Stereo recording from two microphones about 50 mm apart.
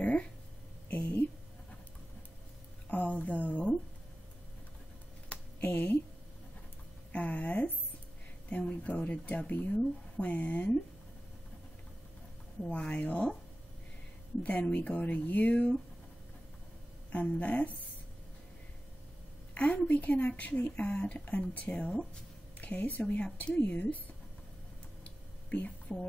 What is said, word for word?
A, although, A, as, then we go to W, when, while, then we go to U, unless, and we can actually add until. Okay, so we have two U's before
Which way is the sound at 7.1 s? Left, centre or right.
Left.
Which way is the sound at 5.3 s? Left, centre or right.
Left.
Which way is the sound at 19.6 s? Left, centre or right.
Left.